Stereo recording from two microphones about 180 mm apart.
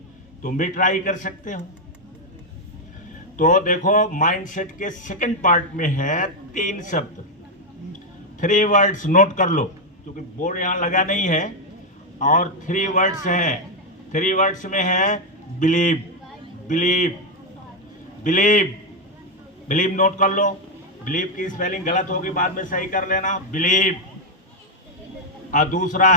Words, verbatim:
तुम भी ट्राई कर सकते हो। तो देखो माइंडसेट के सेकंड पार्ट में है तीन शब्द, थ्री वर्ड्स नोट कर लो, क्योंकि बोर्ड यहाँ लगा नहीं है। और थ्री वर्ड्स हैं, थ्री वर्ड्स में है believe, believe, believe, believe note कर लो। बिलीव की स्पेलिंग गलत होगी, बाद में सही कर लेना। बिलीव। और दूसरा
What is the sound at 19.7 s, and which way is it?
A man's voice, 45° left (ahead or behind).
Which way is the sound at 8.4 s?
45° left (ahead or behind).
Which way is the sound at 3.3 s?
45° left (ahead or behind).